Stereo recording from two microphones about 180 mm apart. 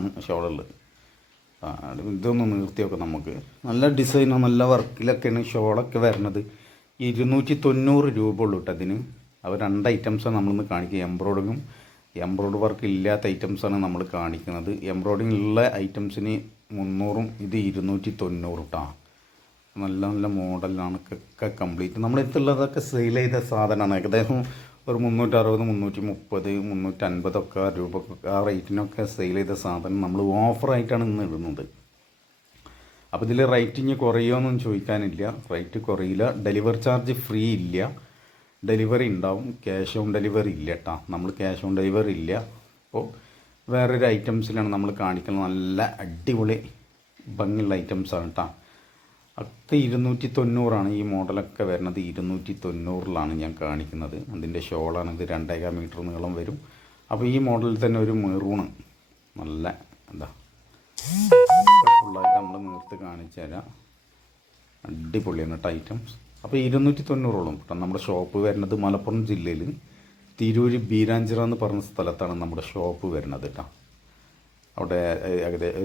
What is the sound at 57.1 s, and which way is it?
Speech, 5° left (ahead or behind).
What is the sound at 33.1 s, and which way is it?
Speech, 5° left (ahead or behind).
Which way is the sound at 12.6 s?
Centre (ahead or behind).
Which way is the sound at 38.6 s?
5° left (ahead or behind).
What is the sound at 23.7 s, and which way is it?
Speech, centre (ahead or behind).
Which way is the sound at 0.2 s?
5° left (ahead or behind).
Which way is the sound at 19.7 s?
5° left (ahead or behind).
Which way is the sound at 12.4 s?
20° left (ahead or behind).